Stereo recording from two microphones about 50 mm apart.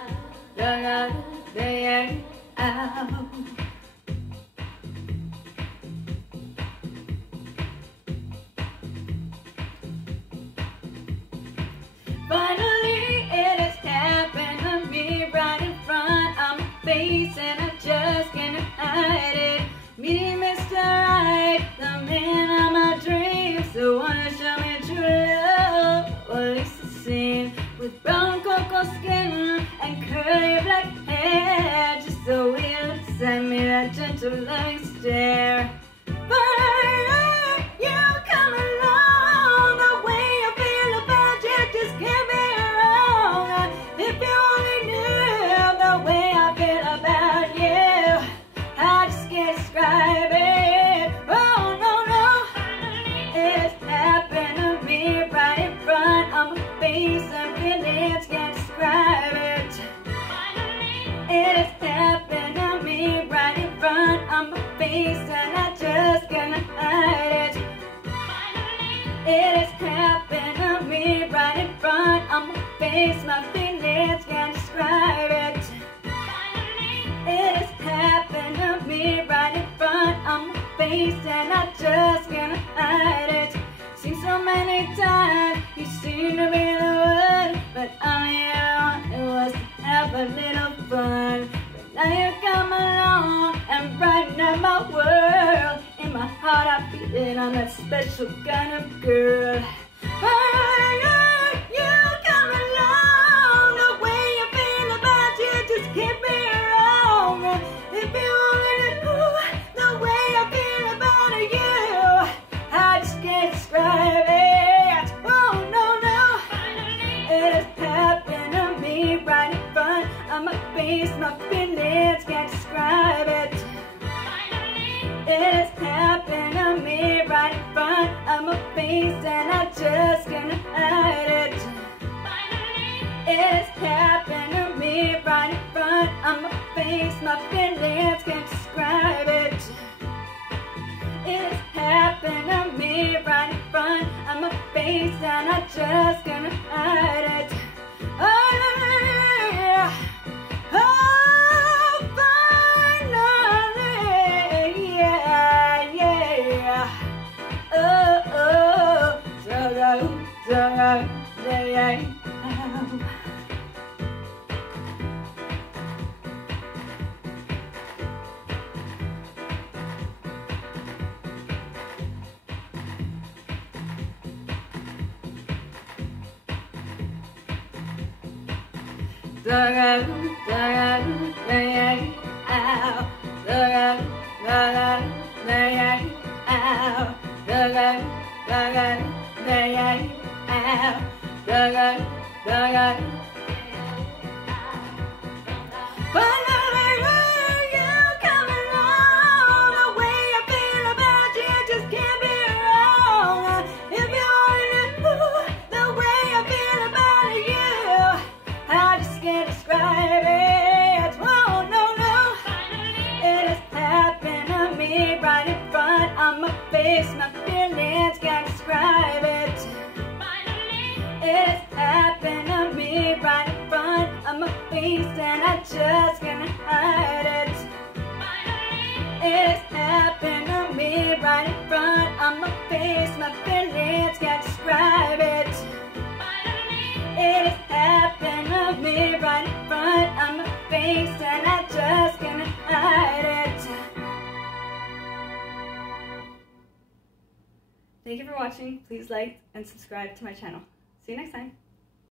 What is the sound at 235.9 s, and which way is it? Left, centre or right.
Music, left.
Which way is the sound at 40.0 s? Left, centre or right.
Left.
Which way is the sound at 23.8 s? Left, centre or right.
Left.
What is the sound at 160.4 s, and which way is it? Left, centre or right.
Music, left.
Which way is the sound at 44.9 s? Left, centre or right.
Left.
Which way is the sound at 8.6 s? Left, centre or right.
Left.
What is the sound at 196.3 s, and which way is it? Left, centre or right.
Music, left.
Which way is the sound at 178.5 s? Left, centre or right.
Left.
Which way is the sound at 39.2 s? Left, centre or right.
Left.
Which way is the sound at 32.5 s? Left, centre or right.
Left.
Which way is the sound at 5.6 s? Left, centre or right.
Left.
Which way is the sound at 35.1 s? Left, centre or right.
Left.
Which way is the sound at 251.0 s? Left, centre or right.
Left.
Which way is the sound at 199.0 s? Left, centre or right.
Left.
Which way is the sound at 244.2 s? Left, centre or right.
Left.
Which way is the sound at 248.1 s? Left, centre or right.
Left.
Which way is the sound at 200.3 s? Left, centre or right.
Left.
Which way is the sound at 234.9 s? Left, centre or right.
Left.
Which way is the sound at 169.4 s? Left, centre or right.
Left.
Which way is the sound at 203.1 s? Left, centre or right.
Left.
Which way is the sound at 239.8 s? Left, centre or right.
Left.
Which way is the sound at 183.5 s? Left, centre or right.
Left.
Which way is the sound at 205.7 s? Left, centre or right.
Left.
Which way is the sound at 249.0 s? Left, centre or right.
Left.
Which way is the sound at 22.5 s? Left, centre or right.
Left.